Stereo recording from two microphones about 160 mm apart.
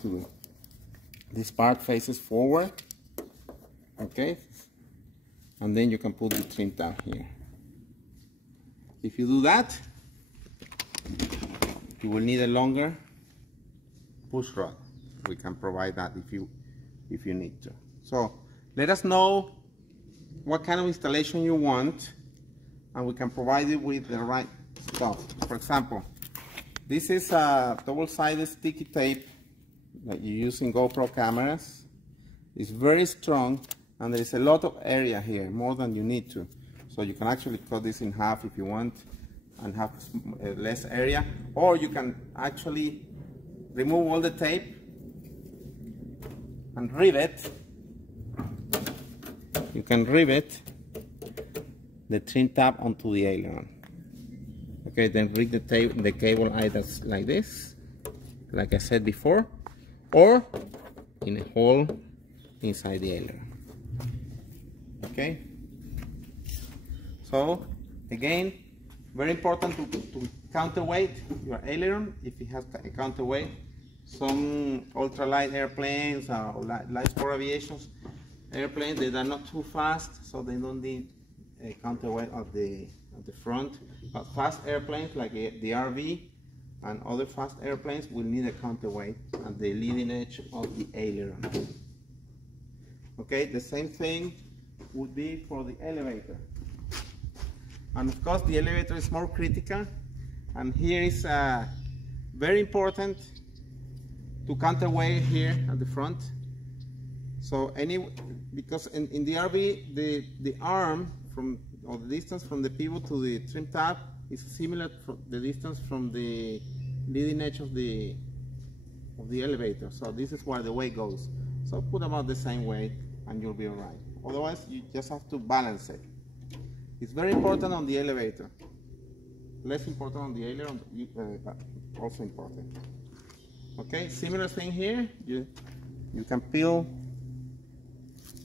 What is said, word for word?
to it. This part faces forward, okay? And then you can put the trim tab here. If you do that, you will need a longer push rod. We can provide that if you if you need to. So let us know what kind of installation you want, and we can provide it with the right stuff. For example, this is a double-sided sticky tape that you use in GoPro cameras. It's very strong, and there is a lot of area here, more than you need to. So you can actually cut this in half if you want and have less area, or you can actually remove all the tape and rivet. You can rivet the trim tab onto the aileron. Okay, then rig the tape, the cable either like this, like I said before, or in a hole inside the aileron. Okay. So again, very important to, to counterweight your aileron if it has a counterweight. Some ultralight airplanes or uh, light, light sport aviations airplanes, they are not too fast, so they don't need a counterweight at the at the front. But fast airplanes like the R V and other fast airplanes will need a counterweight at the leading edge of the aileron. Okay, the same thing would be for the elevator. And of course the elevator is more critical, and here is uh, very important to counterweight here at the front. So any, because in, in the R V the, the arm from, or the distance from the pivot to the trim tab is similar to the distance from the leading edge of the of the elevator. So this is where the weight goes. So put about the same weight and you'll be alright. Otherwise you just have to balance it. It's very important on the elevator. Less important on the aileron, uh, but also important. Okay, similar thing here. You you can peel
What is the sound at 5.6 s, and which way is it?
Speech, 45° left (ahead or behind).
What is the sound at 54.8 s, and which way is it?
Speech, 60° left (ahead or behind).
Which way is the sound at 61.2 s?
80° left.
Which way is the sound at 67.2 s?
5° right (ahead or behind).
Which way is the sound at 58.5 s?
90° left.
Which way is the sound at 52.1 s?
50° left (ahead or behind).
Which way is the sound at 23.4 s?
15° left (ahead or behind).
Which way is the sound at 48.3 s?
5° right (ahead or behind).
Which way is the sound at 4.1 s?
40° left (ahead or behind).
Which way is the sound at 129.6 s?
10° left (ahead or behind).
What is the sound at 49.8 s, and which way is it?
Speech, 45° left (ahead or behind).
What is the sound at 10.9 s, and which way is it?
Pigeon, 60° left (ahead or behind).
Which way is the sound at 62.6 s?
65° left (ahead or behind).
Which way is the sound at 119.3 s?
15° left (ahead or behind).